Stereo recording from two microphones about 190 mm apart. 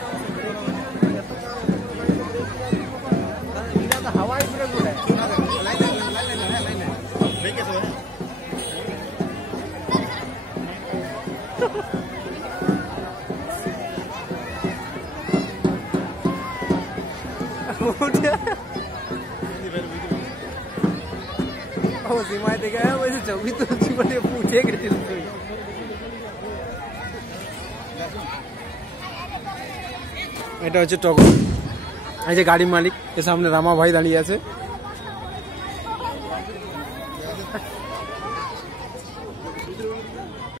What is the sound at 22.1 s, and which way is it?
Speech, 10° left (ahead or behind).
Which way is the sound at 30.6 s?
45° right (ahead or behind).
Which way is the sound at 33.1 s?
30° right (ahead or behind).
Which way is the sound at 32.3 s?
10° right (ahead or behind).